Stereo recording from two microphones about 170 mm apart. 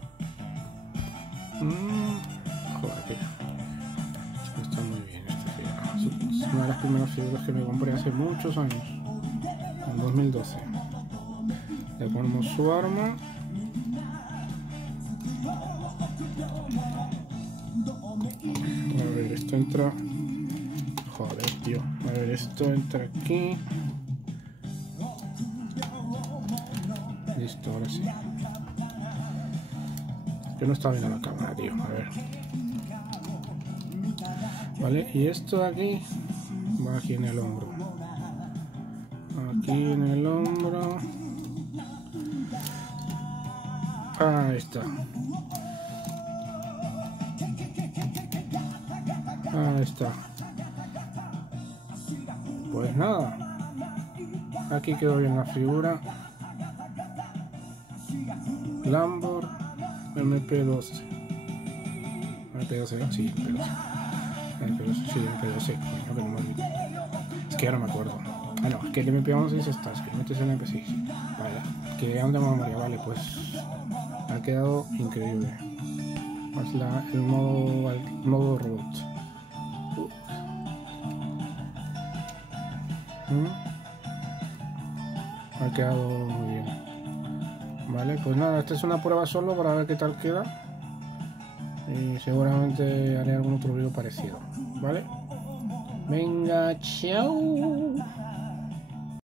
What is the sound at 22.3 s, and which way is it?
Speech, 40° right (ahead or behind).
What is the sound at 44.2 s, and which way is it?
Speech, 40° right (ahead or behind).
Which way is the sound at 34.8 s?
35° right (ahead or behind).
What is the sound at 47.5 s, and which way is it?
Music, 55° left (ahead or behind).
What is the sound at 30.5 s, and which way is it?
Speech, 30° right (ahead or behind).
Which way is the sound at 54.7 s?
30° right (ahead or behind).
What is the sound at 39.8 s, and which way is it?
Music, 40° right (ahead or behind).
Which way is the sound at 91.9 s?
30° right (ahead or behind).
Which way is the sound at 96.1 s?
20° right (ahead or behind).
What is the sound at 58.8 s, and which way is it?
Music, 20° right (ahead or behind).